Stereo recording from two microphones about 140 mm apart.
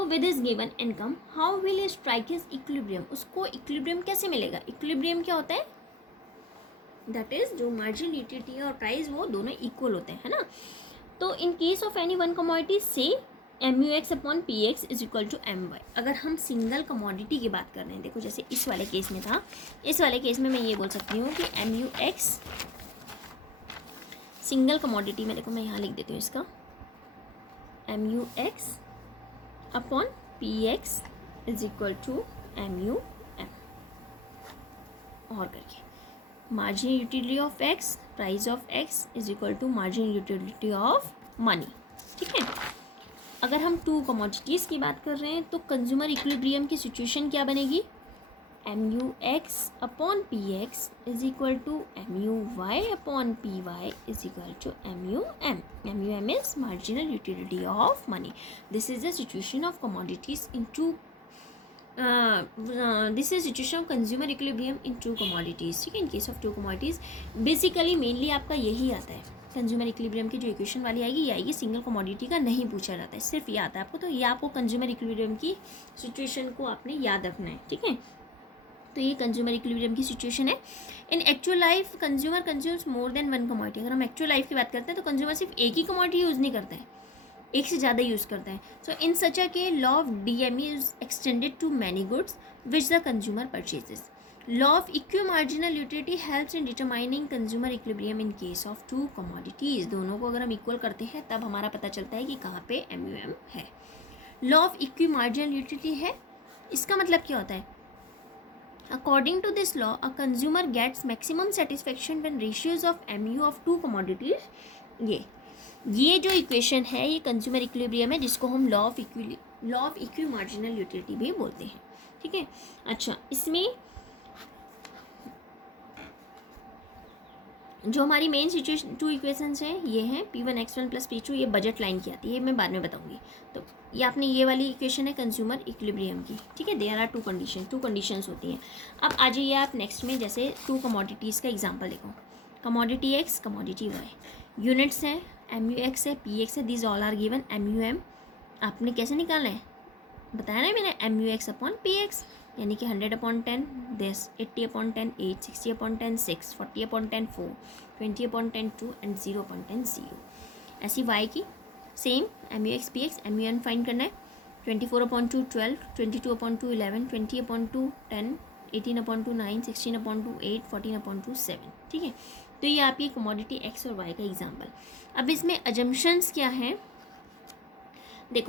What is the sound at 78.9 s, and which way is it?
A woman's voice, 50° left (ahead or behind).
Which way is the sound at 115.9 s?
65° left (ahead or behind).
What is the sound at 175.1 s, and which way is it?
Speech, 65° left (ahead or behind).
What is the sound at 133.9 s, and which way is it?
A woman's voice, 60° left (ahead or behind).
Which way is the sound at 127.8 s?
50° left (ahead or behind).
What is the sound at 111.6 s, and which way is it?
A woman's voice, 65° left (ahead or behind).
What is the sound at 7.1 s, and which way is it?
Speech, 85° left.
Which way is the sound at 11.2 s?
35° left (ahead or behind).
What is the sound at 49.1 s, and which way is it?
Speech, 40° left (ahead or behind).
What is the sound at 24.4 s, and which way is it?
A woman's voice, 45° left (ahead or behind).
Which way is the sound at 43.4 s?
50° left (ahead or behind).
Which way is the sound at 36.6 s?
50° left (ahead or behind).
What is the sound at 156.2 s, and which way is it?
A woman's voice, 50° left (ahead or behind).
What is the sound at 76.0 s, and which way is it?
A woman's voice, 70° left (ahead or behind).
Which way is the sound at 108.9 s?
70° left (ahead or behind).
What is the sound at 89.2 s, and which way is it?
A woman's voice, 65° left (ahead or behind).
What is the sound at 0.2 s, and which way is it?
A woman's voice, 45° left (ahead or behind).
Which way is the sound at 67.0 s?
55° left (ahead or behind).